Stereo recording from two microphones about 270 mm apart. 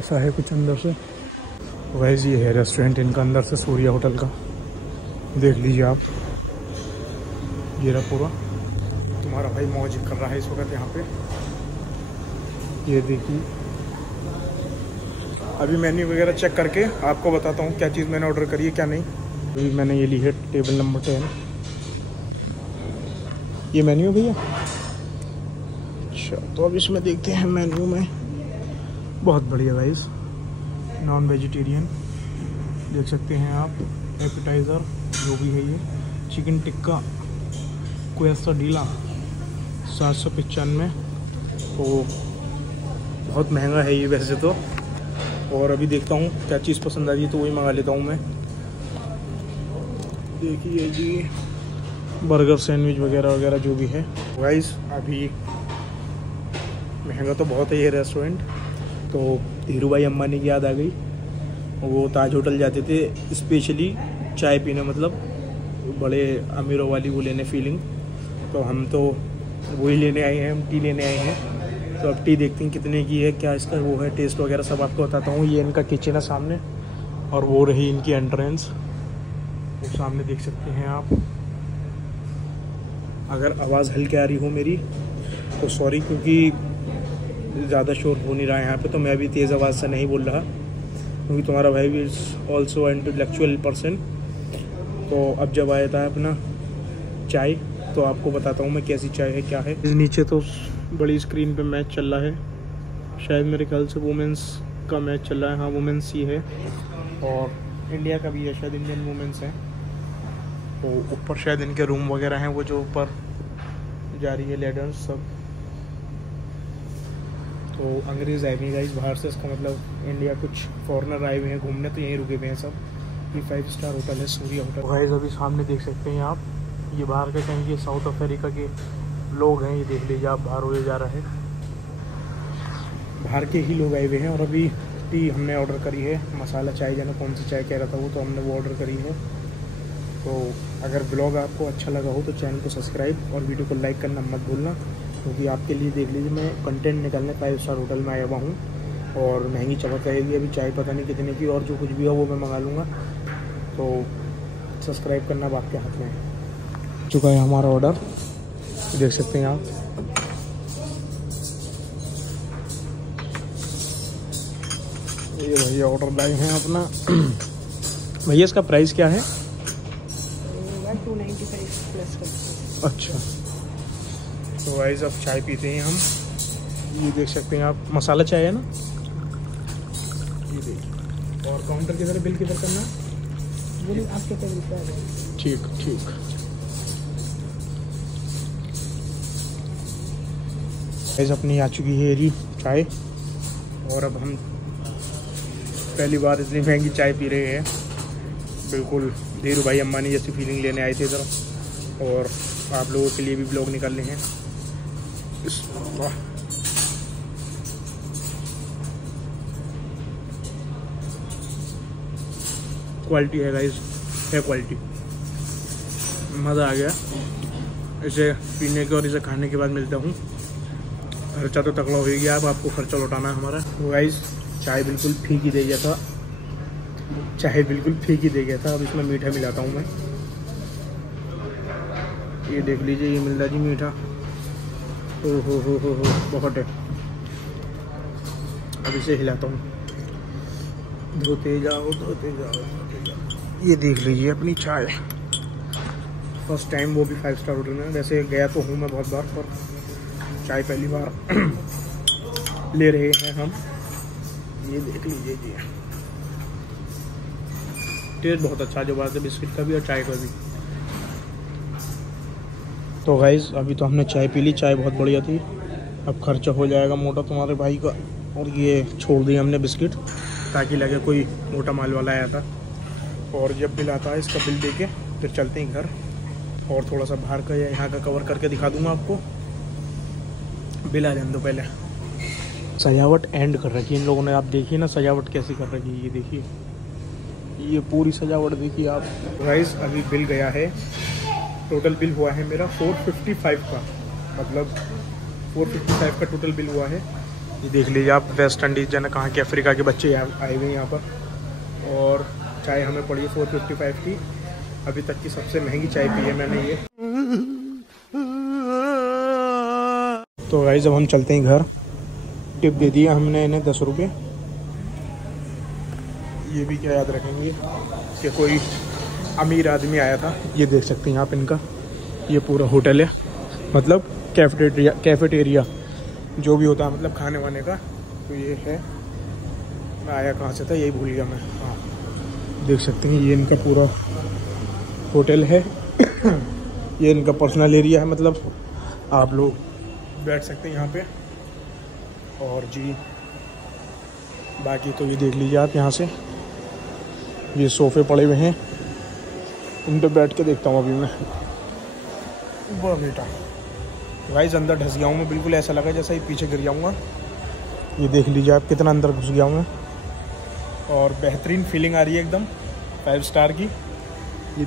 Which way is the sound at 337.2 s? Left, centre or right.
Left.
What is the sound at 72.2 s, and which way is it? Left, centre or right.
Speech, centre.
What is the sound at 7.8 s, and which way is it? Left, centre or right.
Speech, centre.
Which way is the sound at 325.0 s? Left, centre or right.
Centre.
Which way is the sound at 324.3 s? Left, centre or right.
Centre.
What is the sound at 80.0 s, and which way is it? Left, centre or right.
Speech, centre.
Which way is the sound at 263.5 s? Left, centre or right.
Centre.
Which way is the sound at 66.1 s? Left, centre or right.
Centre.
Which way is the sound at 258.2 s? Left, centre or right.
Centre.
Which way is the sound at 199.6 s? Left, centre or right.
Centre.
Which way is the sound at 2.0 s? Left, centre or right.
Centre.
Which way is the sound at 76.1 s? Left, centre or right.
Centre.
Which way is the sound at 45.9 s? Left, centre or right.
Right.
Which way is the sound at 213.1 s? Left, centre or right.
Centre.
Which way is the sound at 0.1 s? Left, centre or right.
Centre.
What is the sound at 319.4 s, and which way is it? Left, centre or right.
Speech, centre.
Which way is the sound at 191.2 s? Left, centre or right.
Centre.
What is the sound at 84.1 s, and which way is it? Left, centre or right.
A man's voice, right.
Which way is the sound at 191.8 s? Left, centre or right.
Centre.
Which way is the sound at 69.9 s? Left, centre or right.
Centre.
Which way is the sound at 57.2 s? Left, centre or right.
Centre.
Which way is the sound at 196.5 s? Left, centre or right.
Centre.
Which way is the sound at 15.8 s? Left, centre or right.
Centre.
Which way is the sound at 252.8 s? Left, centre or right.
Centre.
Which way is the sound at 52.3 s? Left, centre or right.
Centre.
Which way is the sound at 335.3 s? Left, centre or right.
Centre.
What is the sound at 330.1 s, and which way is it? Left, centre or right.
Speech, centre.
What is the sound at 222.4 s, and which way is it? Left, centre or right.
Speech, right.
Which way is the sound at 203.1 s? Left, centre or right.
Centre.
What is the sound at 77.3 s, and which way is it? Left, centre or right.
Speech, centre.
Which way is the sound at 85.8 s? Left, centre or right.
Right.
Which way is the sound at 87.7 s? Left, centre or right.
Right.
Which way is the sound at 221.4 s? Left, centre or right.
Centre.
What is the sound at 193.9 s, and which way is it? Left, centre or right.
Speech, right.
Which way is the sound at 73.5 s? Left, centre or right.
Right.